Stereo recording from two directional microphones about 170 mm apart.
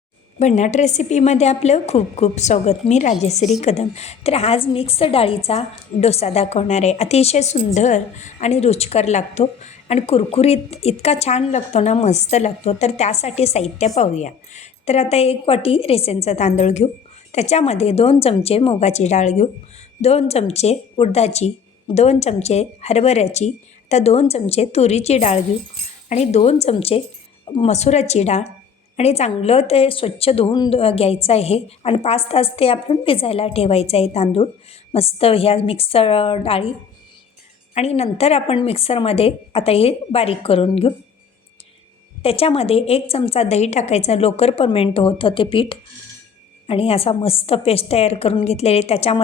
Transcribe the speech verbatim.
भन्नाट रेसिपीमध्ये आपलं खूप खूप स्वागत. मी राजश्री कदम. तर आज मिक्स डाळीचा डोसा दाखवणार आहे. अतिशय सुंदर आणि रुचकर लागतो आणि कुरकुरीत इतका छान लागतो ना, मस्त लागतो. तर त्यासाठी साहित्य पाहूया. तर आता एक वाटी रेशनचा तांदूळ घेऊ, त्याच्यामध्ये दोन चमचे मुगाची डाळ घेऊ, दोन चमचे उडदाची, दोन चमचे हरभऱ्याची, आता दोन चमचे तुरीची डाळ घेऊ आणि दोन चमचे मसुराची डाळ आणि चांगलं ते स्वच्छ धुवून घ्यायचं आहे आणि पाच तास ते आपण भिजायला ठेवायचं आहे तांदूळ मस्त ह्या मिक्सर डाळी. आणि नंतर आपण मिक्सरमध्ये आता हे बारीक करून घेऊ. त्याच्यामध्ये एक चमचा दही टाकायचं, लवकर परमेंट होतं ते पीठ. आणि असा मस्त पेस्ट तयार करून घेतलेले त्याच्यामध्ये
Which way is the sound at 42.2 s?
35° left (ahead or behind).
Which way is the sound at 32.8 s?
35° left (ahead or behind).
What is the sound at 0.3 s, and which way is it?
A woman's voice, 45° left (ahead or behind).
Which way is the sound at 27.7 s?
40° left (ahead or behind).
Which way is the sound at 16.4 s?
40° left (ahead or behind).